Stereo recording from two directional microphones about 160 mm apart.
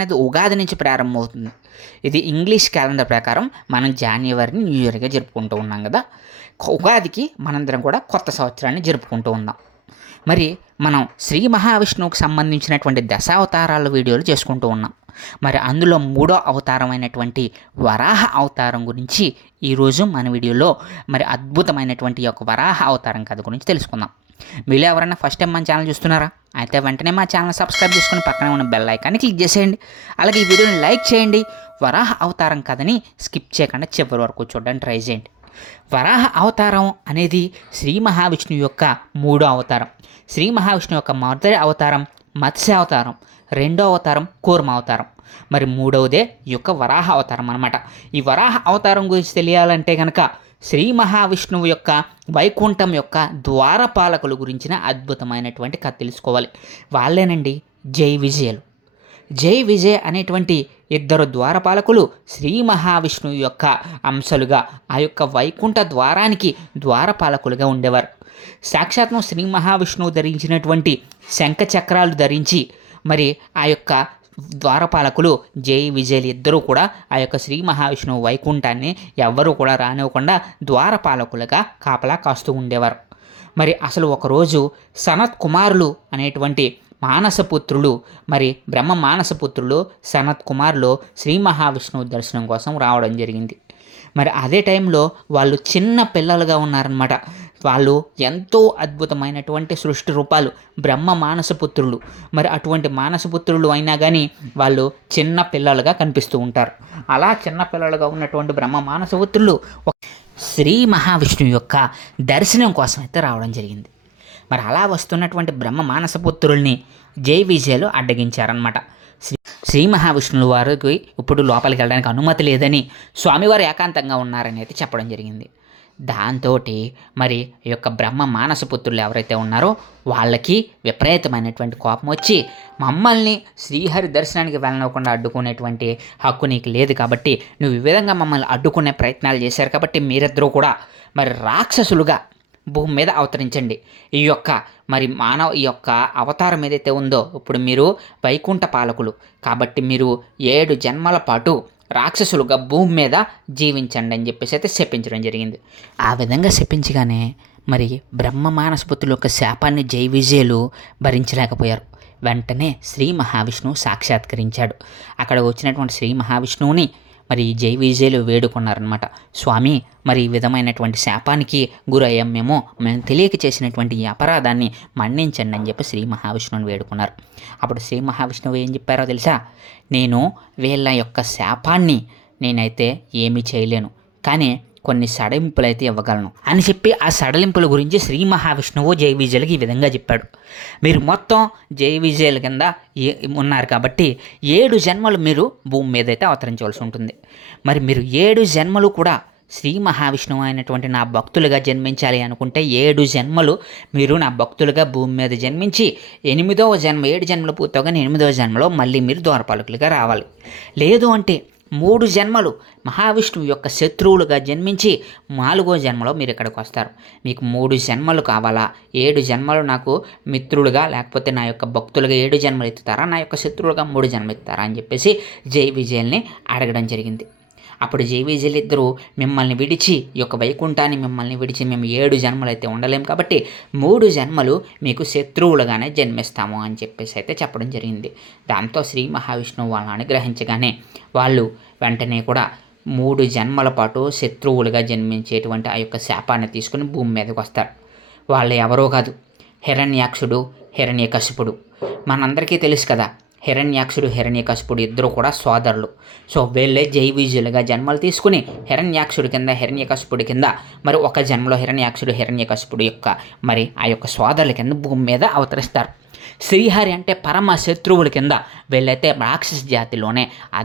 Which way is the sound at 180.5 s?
40° right (ahead or behind).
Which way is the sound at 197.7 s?
50° right (ahead or behind).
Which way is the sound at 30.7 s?
55° right (ahead or behind).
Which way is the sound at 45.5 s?
45° right (ahead or behind).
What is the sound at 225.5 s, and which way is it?
Speech, 30° right (ahead or behind).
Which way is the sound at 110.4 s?
30° right (ahead or behind).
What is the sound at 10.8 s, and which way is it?
Speech, 40° right (ahead or behind).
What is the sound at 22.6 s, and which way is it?
Speech, 55° right (ahead or behind).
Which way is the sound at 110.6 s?
75° right (ahead or behind).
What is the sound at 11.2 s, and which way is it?
Speech, 55° right (ahead or behind).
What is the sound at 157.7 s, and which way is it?
Speech, 35° right (ahead or behind).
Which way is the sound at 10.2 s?
50° right (ahead or behind).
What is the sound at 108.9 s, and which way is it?
Speech, 40° right (ahead or behind).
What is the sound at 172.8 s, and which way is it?
Speech, 45° right (ahead or behind).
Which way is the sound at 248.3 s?
30° right (ahead or behind).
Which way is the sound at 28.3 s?
50° right (ahead or behind).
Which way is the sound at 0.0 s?
55° right (ahead or behind).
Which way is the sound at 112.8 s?
50° right (ahead or behind).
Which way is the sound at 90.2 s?
35° right (ahead or behind).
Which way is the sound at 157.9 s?
50° right (ahead or behind).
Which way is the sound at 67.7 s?
40° right (ahead or behind).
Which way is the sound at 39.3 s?
40° right (ahead or behind).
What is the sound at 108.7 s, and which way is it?
Speech, 25° right (ahead or behind).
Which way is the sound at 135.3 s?
25° right (ahead or behind).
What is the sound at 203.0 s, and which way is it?
Speech, 40° right (ahead or behind).